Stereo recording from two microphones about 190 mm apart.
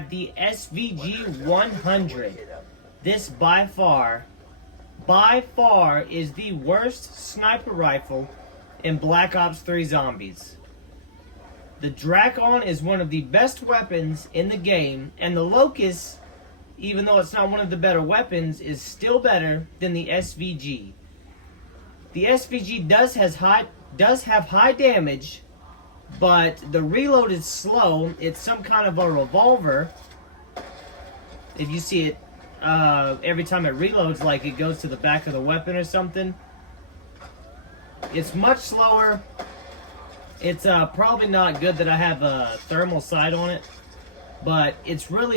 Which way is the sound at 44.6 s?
50° left (ahead or behind).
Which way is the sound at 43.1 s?
50° left (ahead or behind).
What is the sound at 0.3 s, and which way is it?
Speech, 45° left (ahead or behind).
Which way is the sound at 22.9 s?
45° left (ahead or behind).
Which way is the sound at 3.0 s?
50° left (ahead or behind).